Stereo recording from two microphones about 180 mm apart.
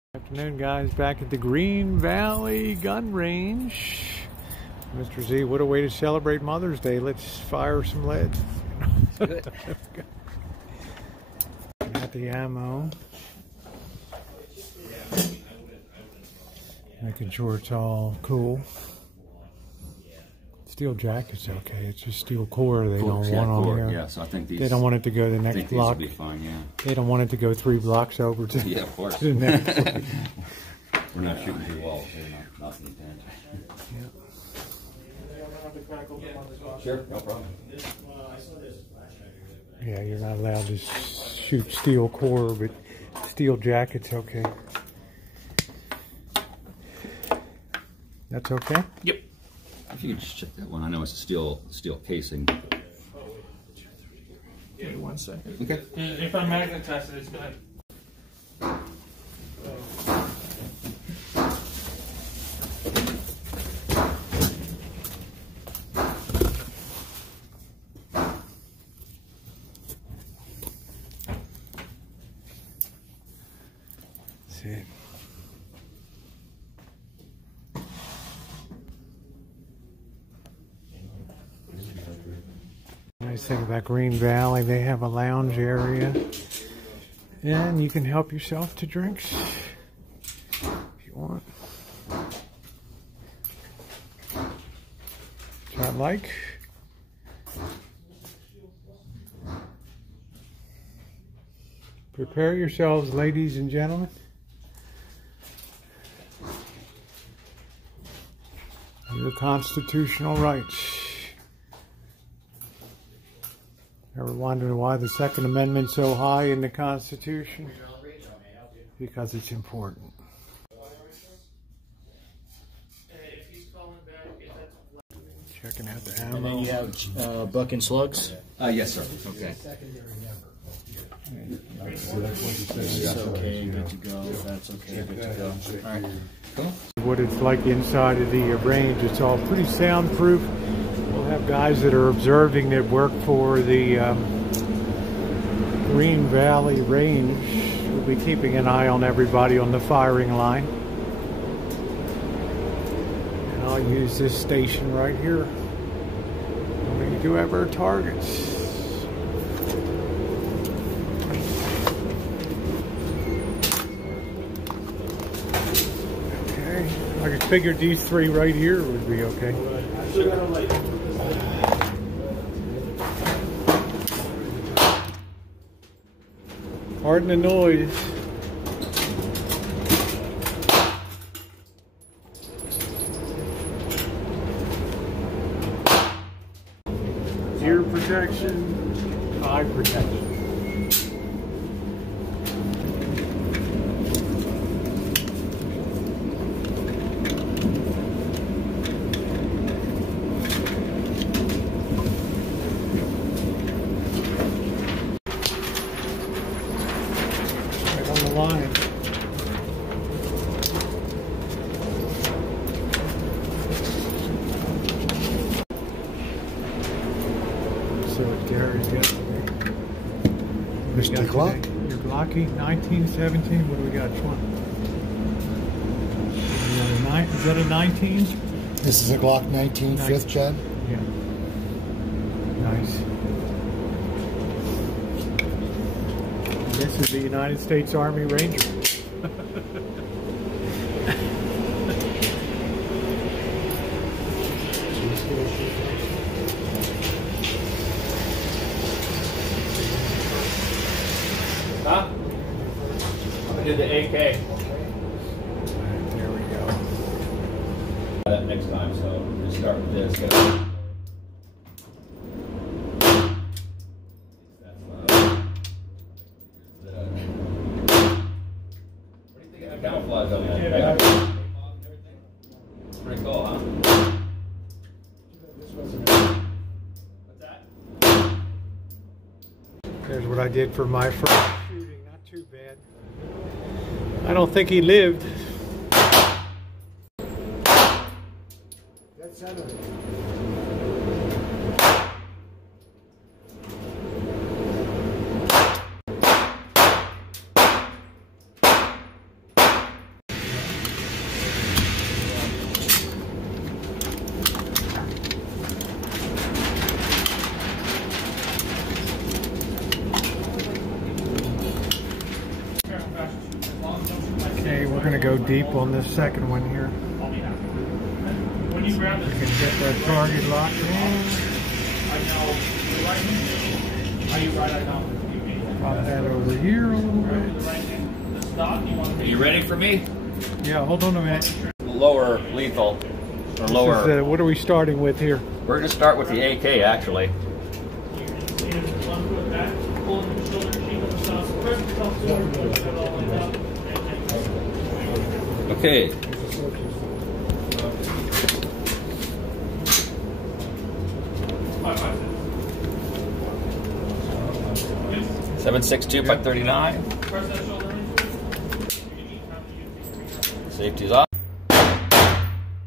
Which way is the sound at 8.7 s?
Centre (ahead or behind).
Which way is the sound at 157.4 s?
Centre (ahead or behind).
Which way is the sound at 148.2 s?
10° right (ahead or behind).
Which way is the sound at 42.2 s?
10° left (ahead or behind).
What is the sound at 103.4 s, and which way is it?
Speech, 25° right (ahead or behind).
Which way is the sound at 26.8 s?
30° right (ahead or behind).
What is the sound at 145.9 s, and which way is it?
Speech, 20° right (ahead or behind).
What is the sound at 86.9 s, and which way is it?
Speech, 20° right (ahead or behind).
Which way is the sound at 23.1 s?
15° right (ahead or behind).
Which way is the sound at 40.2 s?
40° left (ahead or behind).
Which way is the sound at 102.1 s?
5° right (ahead or behind).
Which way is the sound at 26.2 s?
15° right (ahead or behind).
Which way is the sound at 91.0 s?
5° left (ahead or behind).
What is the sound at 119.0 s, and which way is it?
Speech, 10° right (ahead or behind).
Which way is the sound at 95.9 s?
Centre (ahead or behind).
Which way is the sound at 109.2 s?
25° right (ahead or behind).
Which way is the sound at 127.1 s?
30° right (ahead or behind).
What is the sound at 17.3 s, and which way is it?
Speech, 30° right (ahead or behind).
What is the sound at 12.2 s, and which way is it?
Speech, 10° right (ahead or behind).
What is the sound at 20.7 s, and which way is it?
Speech, 25° right (ahead or behind).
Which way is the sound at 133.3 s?
30° right (ahead or behind).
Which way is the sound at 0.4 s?
10° right (ahead or behind).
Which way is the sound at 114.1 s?
15° right (ahead or behind).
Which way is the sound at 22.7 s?
35° right (ahead or behind).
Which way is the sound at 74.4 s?
Centre (ahead or behind).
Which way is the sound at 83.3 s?
Centre (ahead or behind).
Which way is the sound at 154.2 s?
20° right (ahead or behind).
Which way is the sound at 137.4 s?
10° right (ahead or behind).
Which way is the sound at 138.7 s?
25° right (ahead or behind).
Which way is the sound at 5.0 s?
Centre (ahead or behind).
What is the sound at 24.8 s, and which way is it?
Speech, 35° right (ahead or behind).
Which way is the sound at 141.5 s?
5° left (ahead or behind).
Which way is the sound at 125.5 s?
Centre (ahead or behind).